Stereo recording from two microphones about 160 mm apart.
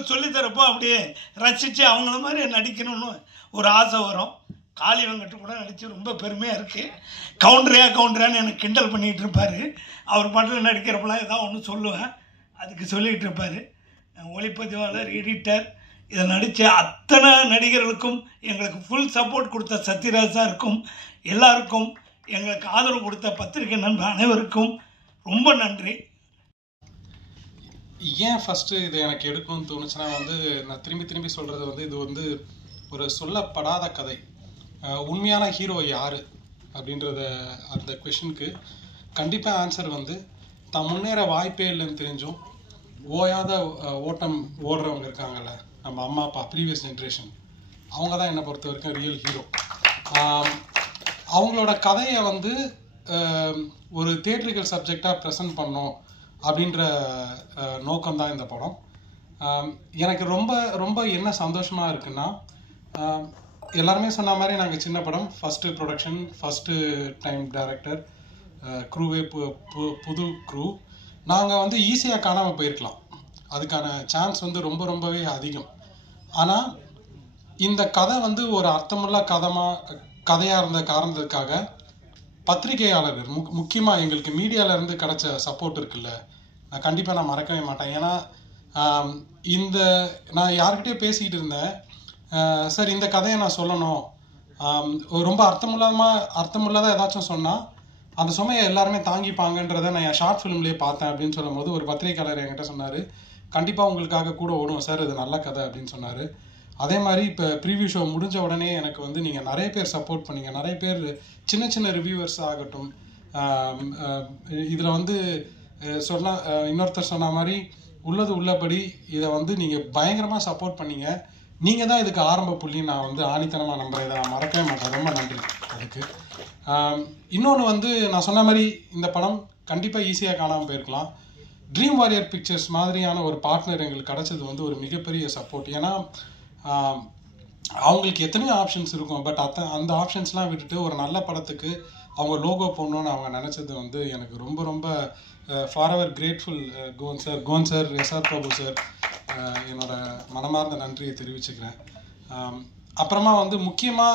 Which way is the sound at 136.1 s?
70° left (ahead or behind).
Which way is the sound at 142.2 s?
70° left (ahead or behind).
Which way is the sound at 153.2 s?
70° left (ahead or behind).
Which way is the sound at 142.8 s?
30° left (ahead or behind).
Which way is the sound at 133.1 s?
30° left (ahead or behind).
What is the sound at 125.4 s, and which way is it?
A man's voice, 70° left (ahead or behind).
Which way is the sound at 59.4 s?
65° left (ahead or behind).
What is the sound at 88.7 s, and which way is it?
Speech, 30° left (ahead or behind).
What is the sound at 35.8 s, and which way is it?
A man's voice, 30° left (ahead or behind).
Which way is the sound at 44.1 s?
70° left (ahead or behind).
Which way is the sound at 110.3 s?
65° left (ahead or behind).